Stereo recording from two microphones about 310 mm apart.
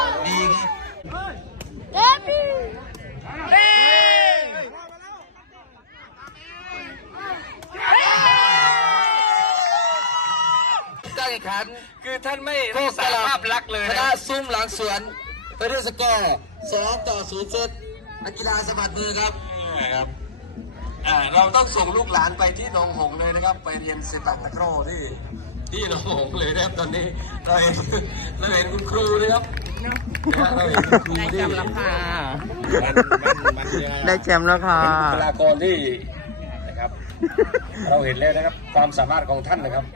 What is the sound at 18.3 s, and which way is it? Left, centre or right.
A man's voice, centre.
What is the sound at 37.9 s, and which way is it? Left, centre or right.
A man's voice, right.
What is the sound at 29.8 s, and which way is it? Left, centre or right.
Speech, right.